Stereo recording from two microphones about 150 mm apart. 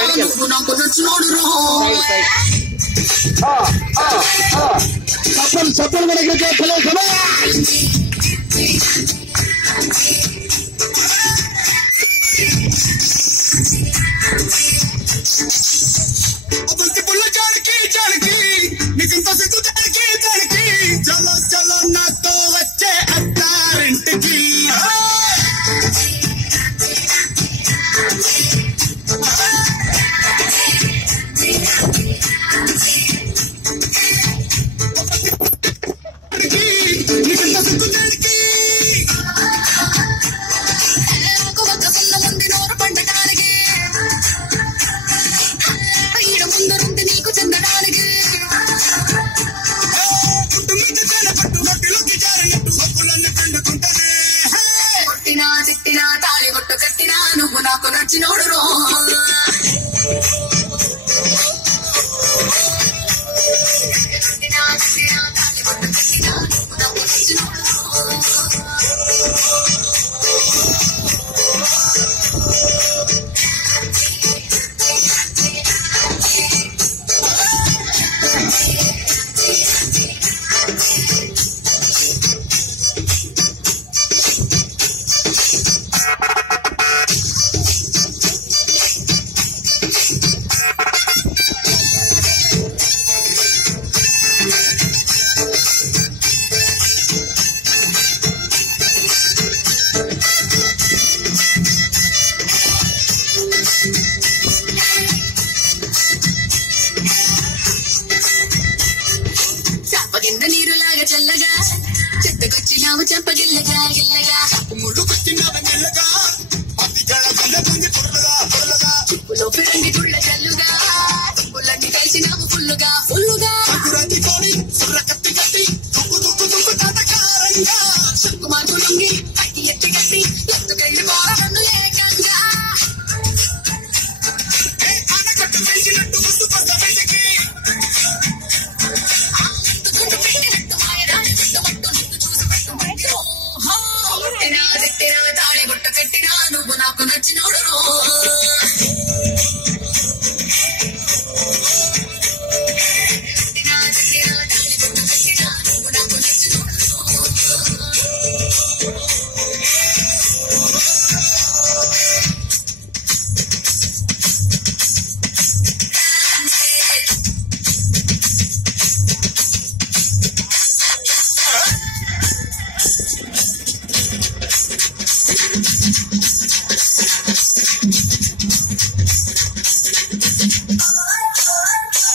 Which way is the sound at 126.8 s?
25° right (ahead or behind).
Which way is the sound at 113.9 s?
20° right (ahead or behind).